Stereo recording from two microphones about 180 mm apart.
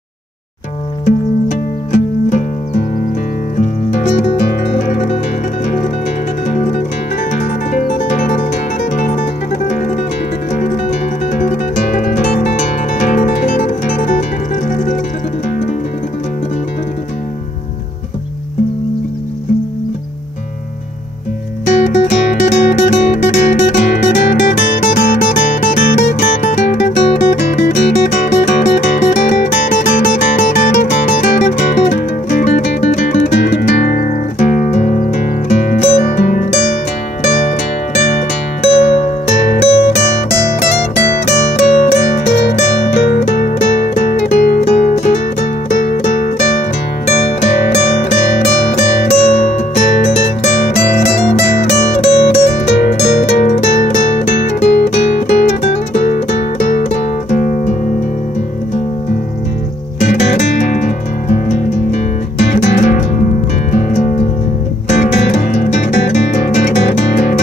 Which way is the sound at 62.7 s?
45° left (ahead or behind).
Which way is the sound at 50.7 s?
35° left (ahead or behind).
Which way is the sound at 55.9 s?
40° left (ahead or behind).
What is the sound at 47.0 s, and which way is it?
Music, 35° left (ahead or behind).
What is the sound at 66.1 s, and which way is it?
Music, 35° left (ahead or behind).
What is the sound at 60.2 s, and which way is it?
Music, 45° left (ahead or behind).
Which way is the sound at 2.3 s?
40° left (ahead or behind).